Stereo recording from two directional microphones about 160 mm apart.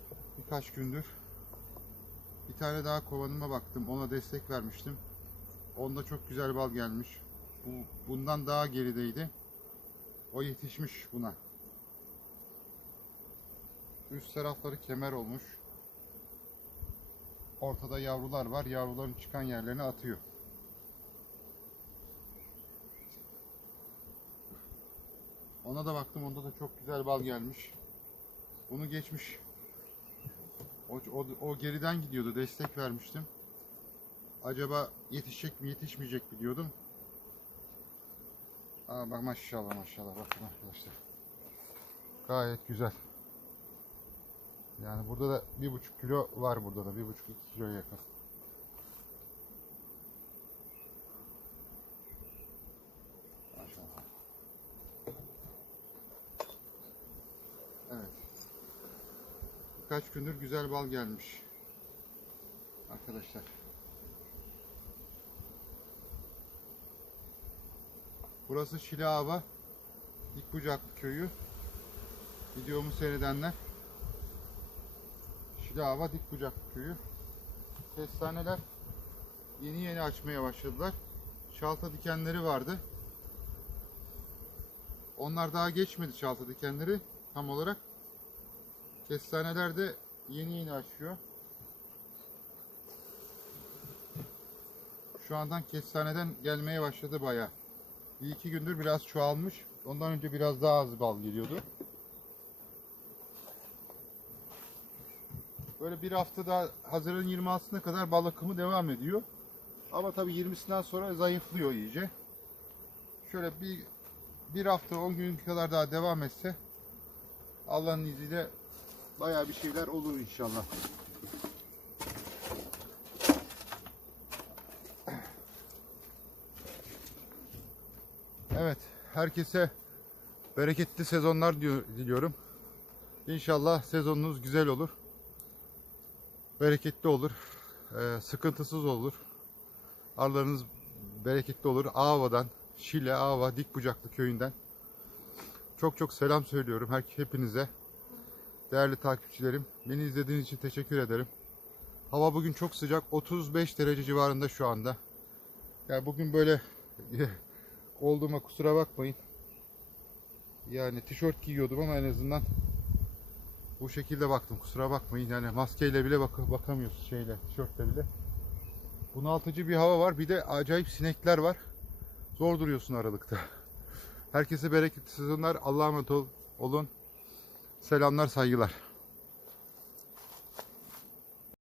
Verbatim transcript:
birkaç gündür. Bir tane daha kovanıma baktım. Ona destek vermiştim. Onda çok güzel bal gelmiş. Bu bundan daha gerideydi. O yetişmiş buna. Üst tarafları kemer olmuş. Ortada yavrular var. Yavruların çıkan yerlerine atıyor. Ona da baktım. Onda da çok güzel bal gelmiş. Bunu geçmiş. O, o, o geriden gidiyordu. Destek vermiştim. Acaba yetişecek mi yetişmeyecek mi diyordum. Aa bak maşallah maşallah bakın arkadaşlar. Gayet güzel. Yani burada da bir buçuk kilo var, burada da bir buçuk iki kiloya yakın. Maşallah. Evet. Birkaç gündür güzel bal gelmiş. Arkadaşlar. Burası Şiliava, Dikbucaklı köyü. Videomu seyredenler. Şiliava, Dikbucaklı köyü. Kestaneler yeni yeni açmaya başladılar. Çalta dikenleri vardı. Onlar daha geçmedi, çalta dikenleri tam olarak. Kestaneler de yeni yeni açıyor. Şu andan kestaneden gelmeye başladı bayağı. Bir iki gündür biraz çoğalmış. Ondan önce biraz daha az bal geliyordu. Böyle bir haftada Haziran yirmi altısına kadar bal akımı devam ediyor. Ama tabii yirmisinden sonra zayıflıyor iyice. Şöyle bir bir hafta on gün kadar daha devam etse Allah'ın izniyle bayağı bir şeyler olur inşallah. Evet, herkese bereketli sezonlar diliyorum. İnşallah sezonunuz güzel olur. Bereketli olur. Ee, sıkıntısız olur. Arılarınız bereketli olur. Ağva'dan, Şile, Ağva, Dikbucaklı köyünden çok çok selam söylüyorum her hepinize. Değerli takipçilerim, beni izlediğiniz için teşekkür ederim. Hava bugün çok sıcak. otuz beş derece civarında şu anda. Yani bugün böyle olduğuma kusura bakmayın. Yani tişört giyiyordum ama en azından bu şekilde baktım. Kusura bakmayın. Yani maskeyle bile bak bakamıyoruz şeyle, tişörtle bile. Bunaltıcı bir hava var. Bir de acayip sinekler var. Zor duruyorsun aralıkta. Herkese bereketli sezonlar. Allah'a emanet ol, olun. Selamlar, saygılar.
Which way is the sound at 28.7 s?
Centre (ahead or behind).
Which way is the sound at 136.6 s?
Centre (ahead or behind).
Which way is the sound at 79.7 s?
5° left (ahead or behind).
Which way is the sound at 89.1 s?
5° left (ahead or behind).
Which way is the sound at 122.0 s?
20° right (ahead or behind).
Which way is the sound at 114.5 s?
Centre (ahead or behind).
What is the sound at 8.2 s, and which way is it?
Speech, centre (ahead or behind).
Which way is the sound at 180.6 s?
25° right (ahead or behind).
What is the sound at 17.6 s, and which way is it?
Speech, centre (ahead or behind).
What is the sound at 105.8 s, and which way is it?
A man's voice, centre (ahead or behind).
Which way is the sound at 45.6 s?
Centre (ahead or behind).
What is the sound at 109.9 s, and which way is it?
Speech, 30° right (ahead or behind).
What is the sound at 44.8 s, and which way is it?
Speech, 5° right (ahead or behind).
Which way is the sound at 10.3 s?
5° left (ahead or behind).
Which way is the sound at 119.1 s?
25° right (ahead or behind).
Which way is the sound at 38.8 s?
5° left (ahead or behind).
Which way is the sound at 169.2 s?
Centre (ahead or behind).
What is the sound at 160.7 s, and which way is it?
Speech, 5° right (ahead or behind).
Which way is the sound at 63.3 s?
5° right (ahead or behind).